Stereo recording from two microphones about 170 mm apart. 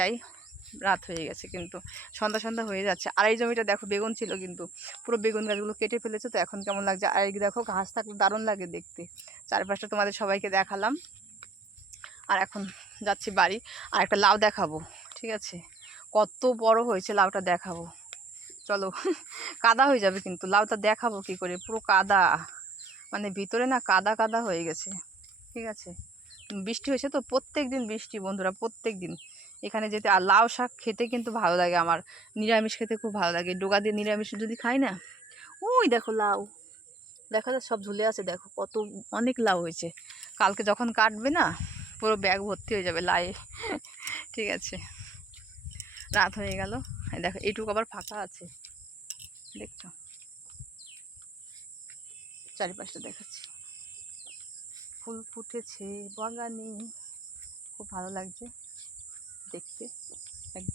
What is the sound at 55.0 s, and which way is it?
Cricket, 20° right (ahead or behind).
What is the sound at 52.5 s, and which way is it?
Speech, 25° right (ahead or behind).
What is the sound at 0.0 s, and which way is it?
Speech, 5° left (ahead or behind).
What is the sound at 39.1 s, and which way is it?
Speech, 5° left (ahead or behind).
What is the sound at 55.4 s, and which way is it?
Speech, 20° right (ahead or behind).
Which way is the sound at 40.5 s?
5° left (ahead or behind).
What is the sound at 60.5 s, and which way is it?
Speech, 25° right (ahead or behind).